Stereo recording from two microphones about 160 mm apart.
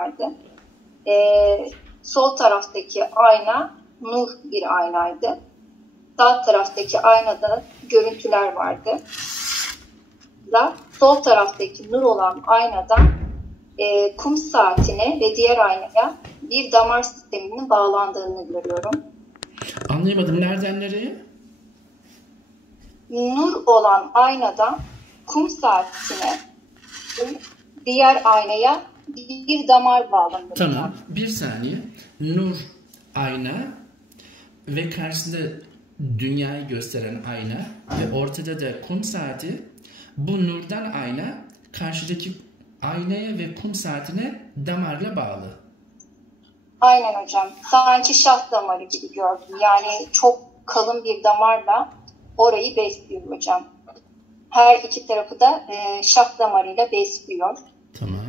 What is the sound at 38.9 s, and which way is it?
Speech, 65° right (ahead or behind).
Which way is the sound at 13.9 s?
10° left (ahead or behind).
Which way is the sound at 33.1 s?
60° right (ahead or behind).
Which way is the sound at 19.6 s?
50° right (ahead or behind).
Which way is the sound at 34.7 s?
65° right (ahead or behind).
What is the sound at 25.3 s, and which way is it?
A woman's voice, 10° right (ahead or behind).